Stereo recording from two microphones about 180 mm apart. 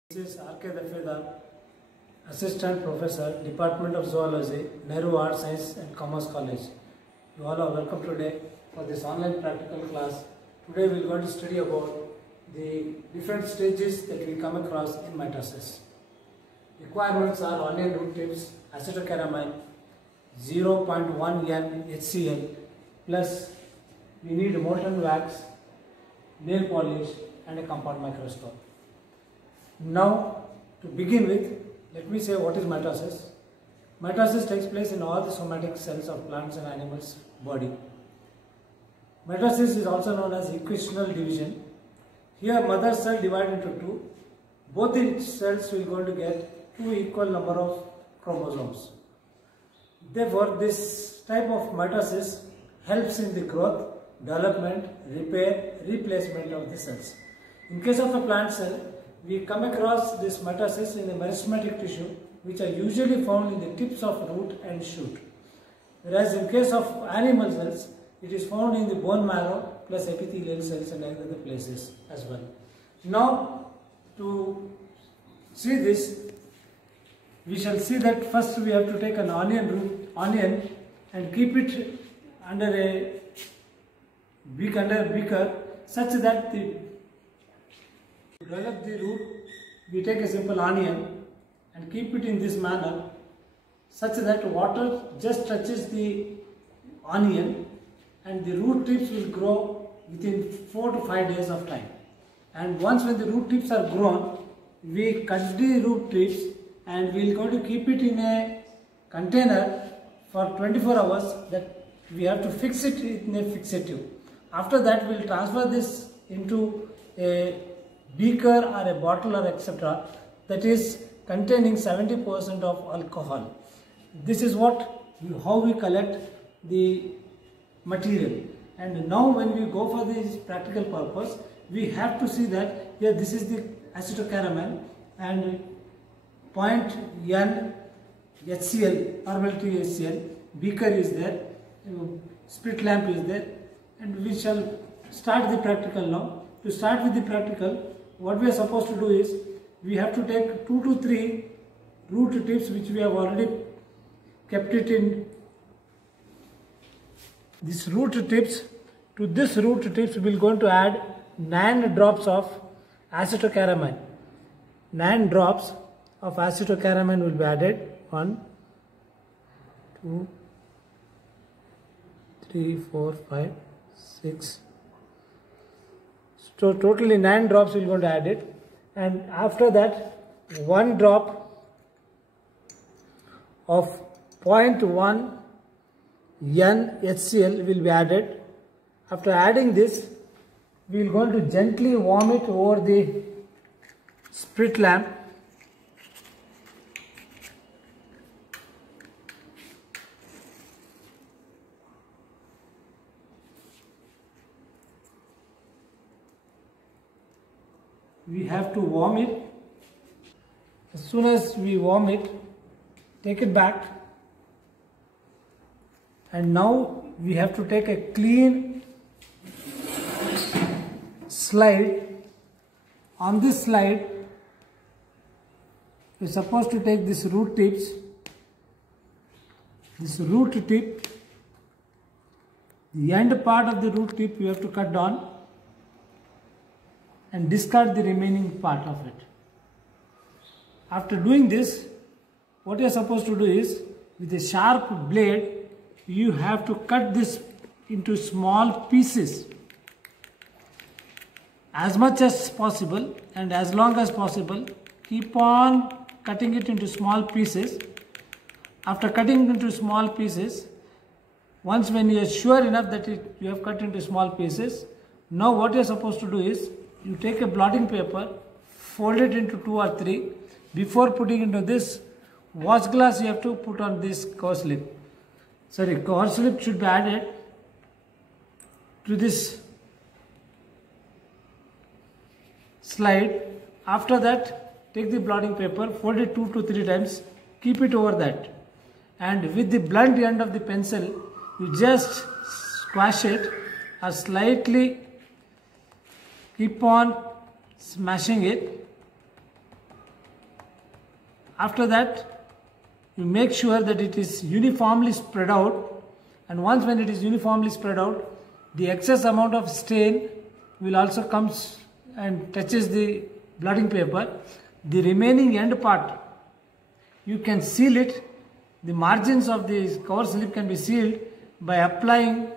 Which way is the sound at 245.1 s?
Centre (ahead or behind).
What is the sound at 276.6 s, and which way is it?
A woman's voice, 10° left (ahead or behind).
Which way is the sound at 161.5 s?
Centre (ahead or behind).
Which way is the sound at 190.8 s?
10° left (ahead or behind).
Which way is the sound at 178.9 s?
10° left (ahead or behind).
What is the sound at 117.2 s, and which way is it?
A woman's voice, centre (ahead or behind).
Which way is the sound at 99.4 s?
Centre (ahead or behind).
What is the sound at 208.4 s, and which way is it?
A man's voice, centre (ahead or behind).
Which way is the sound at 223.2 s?
30° right (ahead or behind).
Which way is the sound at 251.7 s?
Centre (ahead or behind).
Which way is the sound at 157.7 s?
Centre (ahead or behind).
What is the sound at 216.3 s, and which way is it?
Speech, 20° right (ahead or behind).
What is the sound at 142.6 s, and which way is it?
Speech, centre (ahead or behind).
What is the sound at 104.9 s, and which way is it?
Speech, centre (ahead or behind).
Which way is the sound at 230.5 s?
20° right (ahead or behind).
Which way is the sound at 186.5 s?
20° right (ahead or behind).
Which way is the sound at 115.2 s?
Centre (ahead or behind).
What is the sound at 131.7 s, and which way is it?
A woman's voice, centre (ahead or behind).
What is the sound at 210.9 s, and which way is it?
A woman's voice, 30° right (ahead or behind).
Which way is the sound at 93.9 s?
Centre (ahead or behind).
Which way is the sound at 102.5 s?
Centre (ahead or behind).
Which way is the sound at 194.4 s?
5° right (ahead or behind).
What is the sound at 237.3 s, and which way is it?
A man's voice, 15° right (ahead or behind).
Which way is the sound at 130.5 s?
5° left (ahead or behind).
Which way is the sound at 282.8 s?
Centre (ahead or behind).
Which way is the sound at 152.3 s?
Centre (ahead or behind).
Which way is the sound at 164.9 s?
15° right (ahead or behind).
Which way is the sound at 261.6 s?
Centre (ahead or behind).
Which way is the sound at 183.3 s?
10° right (ahead or behind).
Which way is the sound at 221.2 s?
25° right (ahead or behind).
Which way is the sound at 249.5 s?
10° left (ahead or behind).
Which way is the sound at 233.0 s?
15° right (ahead or behind).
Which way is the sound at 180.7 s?
Centre (ahead or behind).